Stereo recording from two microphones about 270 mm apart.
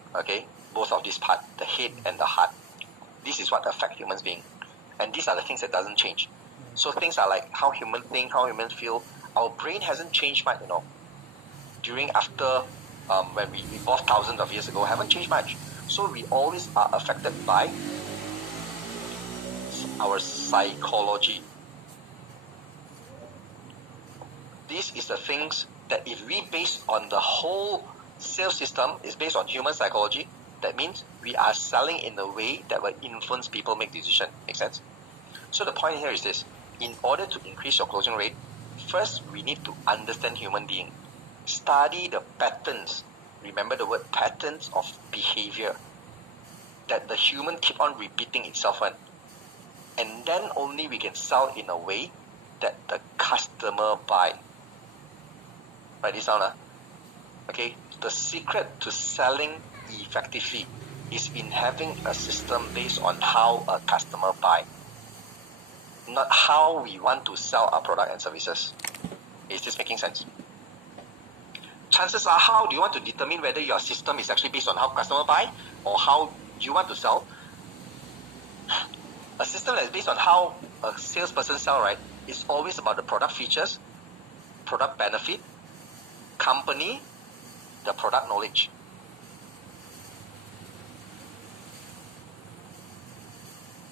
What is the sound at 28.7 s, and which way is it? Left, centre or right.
A man's voice, centre.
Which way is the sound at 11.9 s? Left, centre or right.
Centre.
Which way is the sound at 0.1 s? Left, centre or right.
Centre.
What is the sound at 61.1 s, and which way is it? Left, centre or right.
Speech, right.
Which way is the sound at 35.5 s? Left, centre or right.
Centre.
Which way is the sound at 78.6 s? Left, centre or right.
Centre.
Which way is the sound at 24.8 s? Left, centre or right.
Centre.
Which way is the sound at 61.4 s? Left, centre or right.
Centre.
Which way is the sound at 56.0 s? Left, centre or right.
Centre.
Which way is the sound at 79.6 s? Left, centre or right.
Centre.